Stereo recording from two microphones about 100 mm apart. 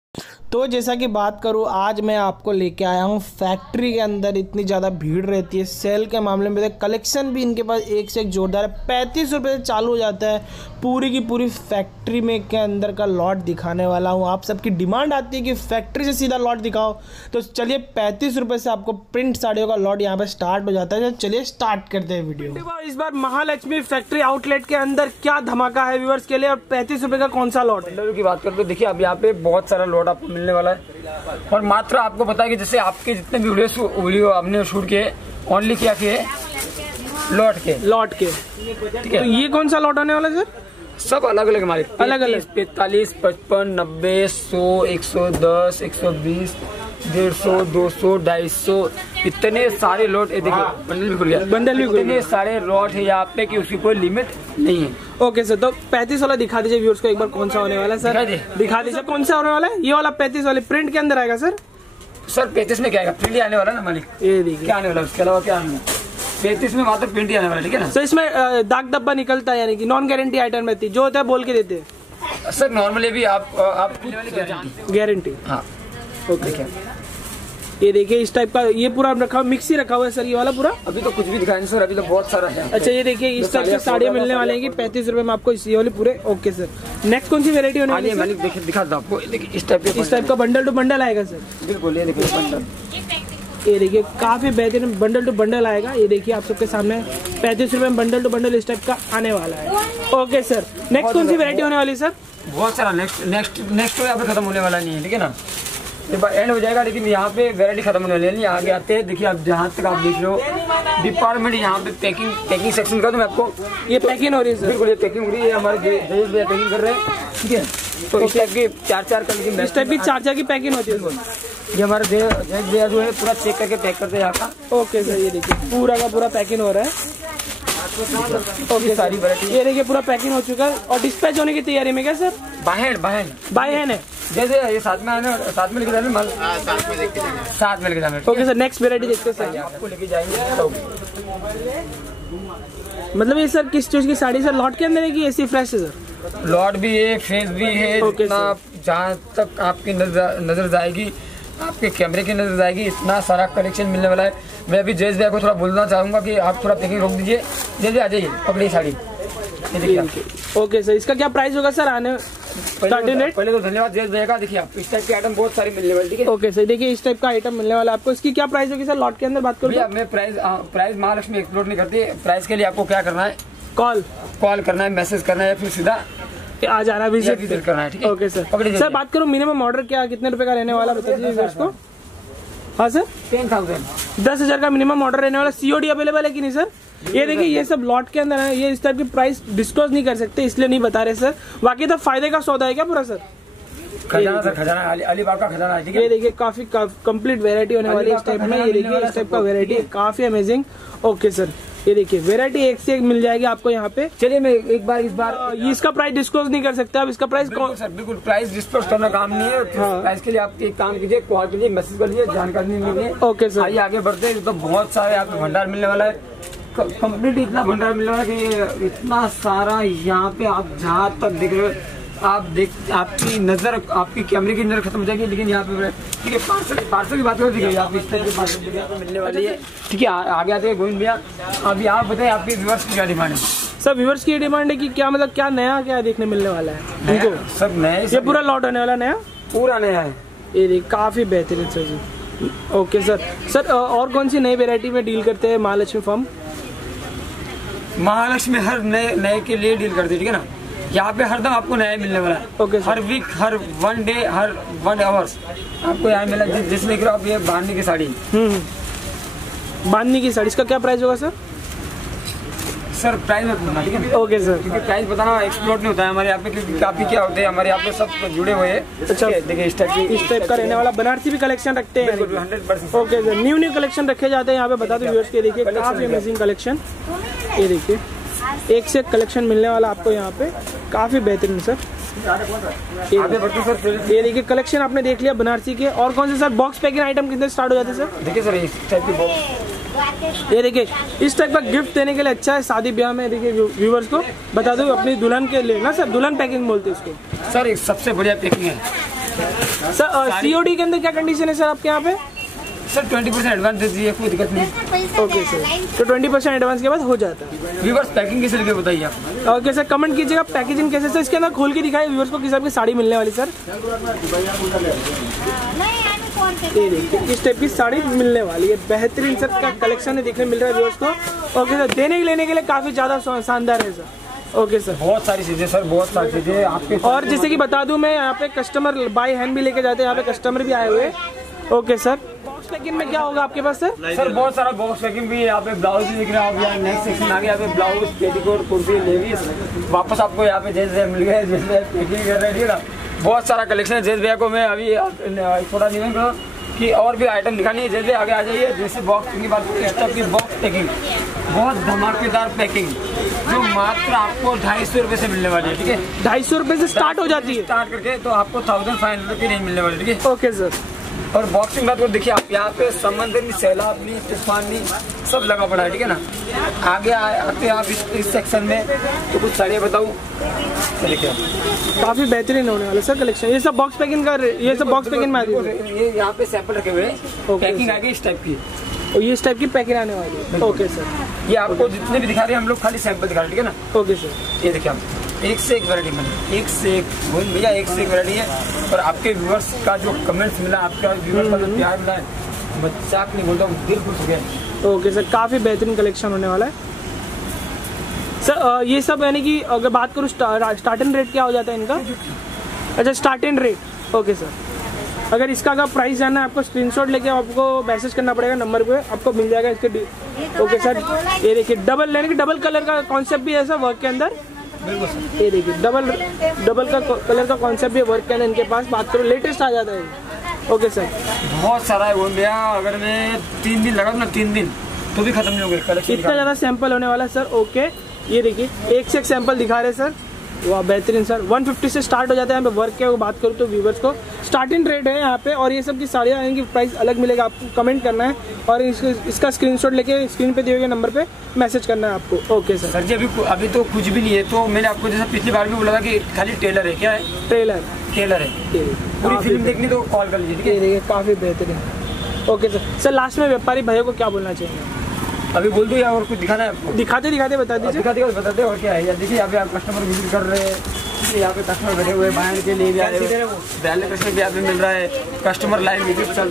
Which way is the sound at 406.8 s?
10° left (ahead or behind).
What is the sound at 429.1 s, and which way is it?
Speech, 5° left (ahead or behind).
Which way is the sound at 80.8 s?
40° left (ahead or behind).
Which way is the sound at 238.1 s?
10° right (ahead or behind).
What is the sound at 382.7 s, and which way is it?
Speech, 20° right (ahead or behind).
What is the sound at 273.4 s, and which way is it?
A man's voice, 5° right (ahead or behind).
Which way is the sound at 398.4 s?
Centre (ahead or behind).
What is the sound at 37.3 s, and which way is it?
Speech, 5° left (ahead or behind).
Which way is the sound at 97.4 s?
5° right (ahead or behind).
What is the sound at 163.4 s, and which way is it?
Speech, 25° right (ahead or behind).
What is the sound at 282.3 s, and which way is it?
Speech, 25° right (ahead or behind).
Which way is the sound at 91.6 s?
35° left (ahead or behind).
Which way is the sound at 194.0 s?
20° right (ahead or behind).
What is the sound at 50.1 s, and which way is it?
Speech, centre (ahead or behind).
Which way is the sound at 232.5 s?
20° left (ahead or behind).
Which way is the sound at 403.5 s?
15° left (ahead or behind).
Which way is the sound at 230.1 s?
5° left (ahead or behind).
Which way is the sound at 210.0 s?
40° right (ahead or behind).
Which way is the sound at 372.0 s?
5° left (ahead or behind).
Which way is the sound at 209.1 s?
20° right (ahead or behind).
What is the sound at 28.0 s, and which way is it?
A man's voice, 15° left (ahead or behind).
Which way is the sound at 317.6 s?
5° left (ahead or behind).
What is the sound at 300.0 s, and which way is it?
Speech, centre (ahead or behind).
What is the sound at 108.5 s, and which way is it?
Speech, 10° left (ahead or behind).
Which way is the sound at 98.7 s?
15° left (ahead or behind).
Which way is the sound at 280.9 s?
Centre (ahead or behind).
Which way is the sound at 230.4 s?
20° left (ahead or behind).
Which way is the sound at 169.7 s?
45° right (ahead or behind).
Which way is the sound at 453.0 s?
5° right (ahead or behind).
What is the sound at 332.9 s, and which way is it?
Speech, 5° left (ahead or behind).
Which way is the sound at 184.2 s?
15° left (ahead or behind).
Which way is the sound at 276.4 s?
5° left (ahead or behind).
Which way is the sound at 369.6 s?
5° left (ahead or behind).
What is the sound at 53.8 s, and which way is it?
Speech, 20° left (ahead or behind).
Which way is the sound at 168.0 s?
5° left (ahead or behind).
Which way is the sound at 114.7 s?
25° left (ahead or behind).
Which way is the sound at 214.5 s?
20° left (ahead or behind).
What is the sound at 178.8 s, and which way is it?
Speech, 30° left (ahead or behind).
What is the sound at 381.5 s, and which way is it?
Speech, 5° left (ahead or behind).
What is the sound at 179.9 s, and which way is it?
Speech, 15° left (ahead or behind).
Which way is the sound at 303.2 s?
Centre (ahead or behind).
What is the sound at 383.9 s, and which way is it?
Speech, 5° left (ahead or behind).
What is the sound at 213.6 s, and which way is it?
Speech, 40° left (ahead or behind).